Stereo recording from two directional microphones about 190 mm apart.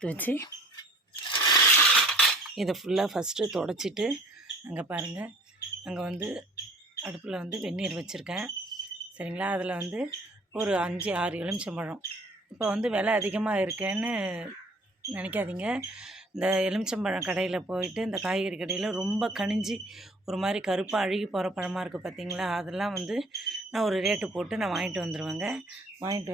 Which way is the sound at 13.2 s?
5° right (ahead or behind).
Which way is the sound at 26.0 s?
15° right (ahead or behind).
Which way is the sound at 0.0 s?
10° left (ahead or behind).